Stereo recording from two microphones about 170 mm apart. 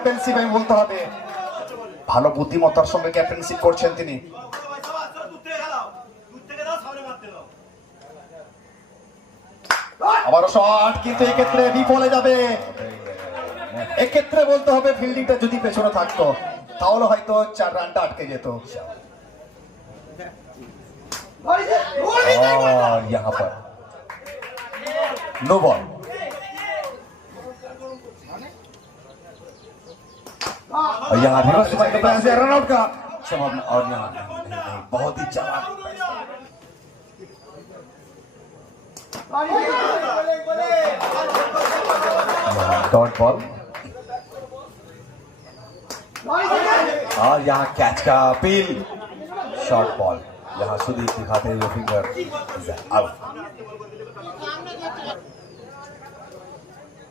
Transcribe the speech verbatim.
Captainship আমি বলতে হবে, ভালো বুদ্ধিমত্তার সঙ্গে ক্যাপ্টেনশিপ করছেন তিনি। আবারও শট, কিন্তু এক্ষেত্রে বিফলে যাবে। এক্ষেত্রে বলতে হবে ফিল্ডিংটা যদি পেছনে থাকতো তাহলে হয়তো চার রানটা আটকে যেত। यहाँ पर नो बॉल। यहाँ रिवर्स रन आउट का संभावना, और यहाँ बहुत ही चालाक डॉट बॉल, और यहाँ कैच का अपील, शॉर्ट बॉल। यहाँ सुदीप दिखाते हुए फिंगर आउट।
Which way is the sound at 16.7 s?
20° left (ahead or behind).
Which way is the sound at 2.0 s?
20° left (ahead or behind).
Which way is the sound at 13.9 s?
20° left (ahead or behind).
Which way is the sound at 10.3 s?
5° right (ahead or behind).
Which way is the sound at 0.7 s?
20° left (ahead or behind).